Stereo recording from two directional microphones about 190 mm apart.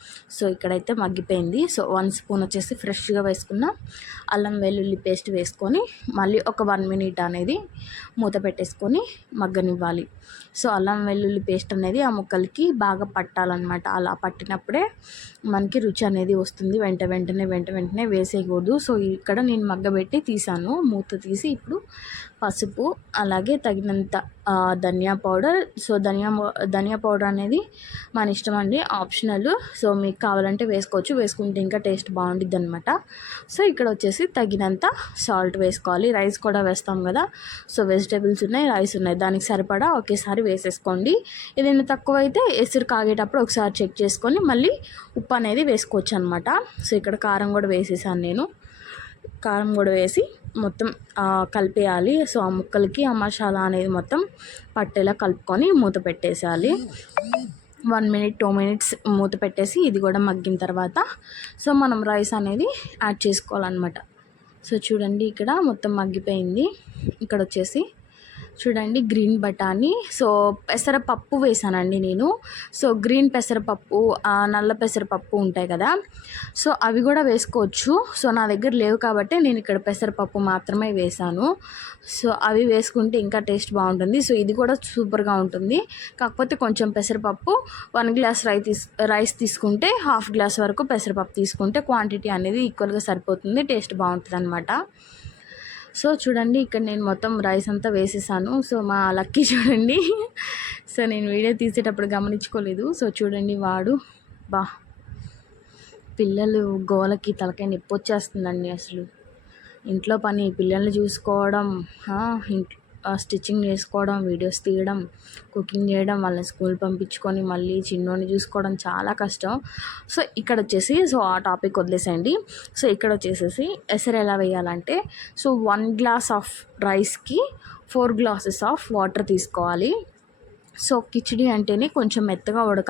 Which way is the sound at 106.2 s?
10° left (ahead or behind).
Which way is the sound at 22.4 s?
15° left (ahead or behind).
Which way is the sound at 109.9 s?
15° left (ahead or behind).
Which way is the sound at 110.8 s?
10° left (ahead or behind).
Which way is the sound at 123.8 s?
15° left (ahead or behind).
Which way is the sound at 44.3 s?
15° left (ahead or behind).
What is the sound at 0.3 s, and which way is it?
Speech, 20° left (ahead or behind).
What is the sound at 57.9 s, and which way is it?
Speech, 10° left (ahead or behind).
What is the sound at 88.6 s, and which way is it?
A woman's voice, 10° left (ahead or behind).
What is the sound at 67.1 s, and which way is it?
A woman's voice, 15° left (ahead or behind).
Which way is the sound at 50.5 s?
10° left (ahead or behind).